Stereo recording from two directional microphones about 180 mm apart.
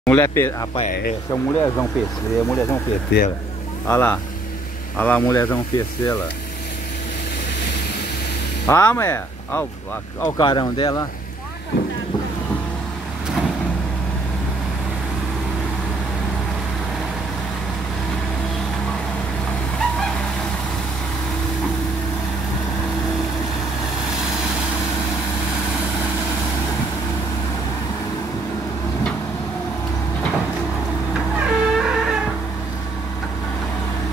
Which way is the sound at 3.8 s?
10° left (ahead or behind).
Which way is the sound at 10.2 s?
25° left (ahead or behind).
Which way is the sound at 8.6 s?
15° left (ahead or behind).